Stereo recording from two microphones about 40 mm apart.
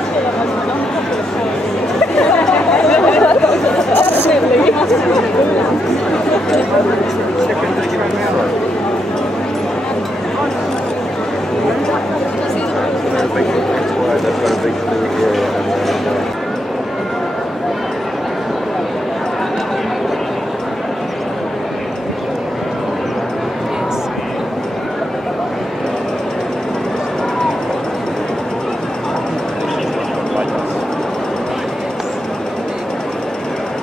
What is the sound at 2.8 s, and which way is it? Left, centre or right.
Chatter, centre.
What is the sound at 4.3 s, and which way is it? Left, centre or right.
Chatter, centre.